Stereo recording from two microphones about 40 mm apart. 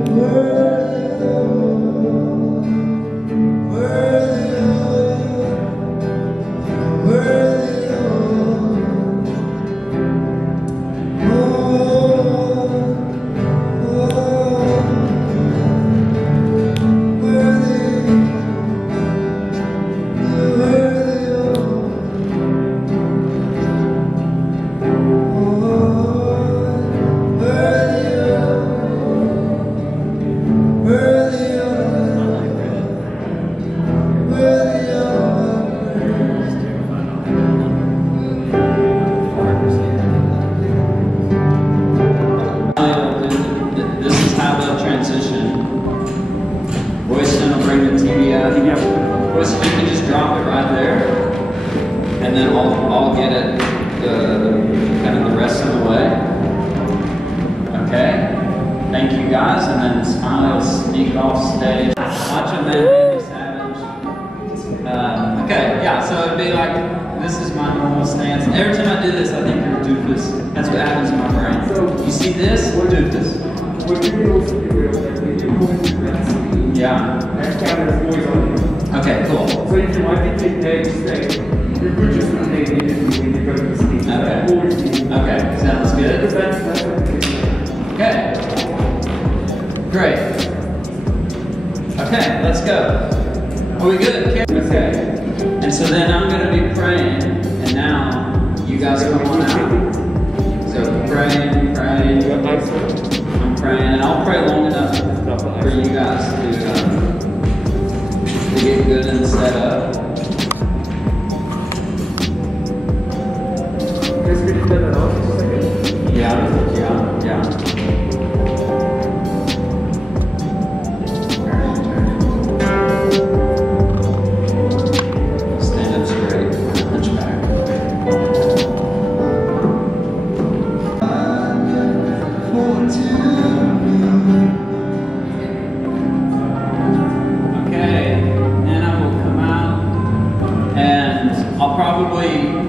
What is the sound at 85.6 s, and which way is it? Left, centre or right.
Speech, centre.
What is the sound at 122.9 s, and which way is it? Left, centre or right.
Music, centre.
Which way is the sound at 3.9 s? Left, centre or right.
Centre.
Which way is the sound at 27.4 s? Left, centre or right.
Centre.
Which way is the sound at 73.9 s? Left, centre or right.
Centre.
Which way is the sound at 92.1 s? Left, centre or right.
Centre.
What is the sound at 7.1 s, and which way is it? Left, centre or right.
Music, centre.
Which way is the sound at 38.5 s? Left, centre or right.
Centre.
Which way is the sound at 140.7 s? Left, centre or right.
Centre.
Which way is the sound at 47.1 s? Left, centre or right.
Centre.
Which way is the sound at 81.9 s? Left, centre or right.
Centre.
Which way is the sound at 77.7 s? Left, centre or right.
Centre.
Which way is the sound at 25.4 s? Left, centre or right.
Centre.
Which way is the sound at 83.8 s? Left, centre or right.
Centre.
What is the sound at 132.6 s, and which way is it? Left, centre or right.
Music, centre.